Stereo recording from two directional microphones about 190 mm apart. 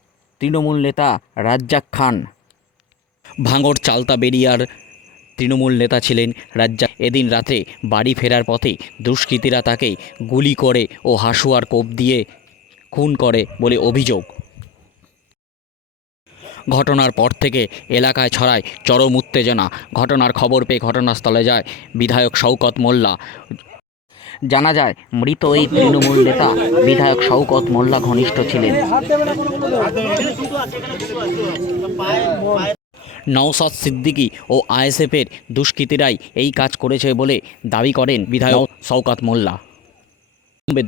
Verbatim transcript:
তৃণমূল নেতা রাজ্জাক খান। ভাঙড় চালতাবেড়িয়ার তৃণমূল নেতা ছিলেন রাজ্জাক। এদিন রাতে বাড়ি ফেরার পথে দুষ্কৃতীরা তাকে গুলি করে ও হাসুয়ার কোপ দিয়ে খুন করে বলে অভিযোগ। ঘটনার পর থেকে এলাকায় ছড়ায় চরম উত্তেজনা। ঘটনার খবর পেয়ে ঘটনাস্থলে যায় বিধায়ক শওকত মোল্লা। জানা যায় মৃত এই তৃণমূল নেতা বিধায়ক শওকত মোল্লা ঘনিষ্ঠ ছিলেন। নওশাদ সিদ্দিকী ও আইএসএফের দুষ্কৃতীরাই এই কাজ করেছে বলে দাবি করেন বিধায়ক শওকত মোল্লা।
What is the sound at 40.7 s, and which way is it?
Speech, centre (ahead or behind).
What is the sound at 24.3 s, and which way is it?
Speech, 25° left (ahead or behind).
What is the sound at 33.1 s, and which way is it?
Speech, 40° left (ahead or behind).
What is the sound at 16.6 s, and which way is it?
Speech, 50° left (ahead or behind).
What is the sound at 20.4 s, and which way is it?
Speech, 55° left (ahead or behind).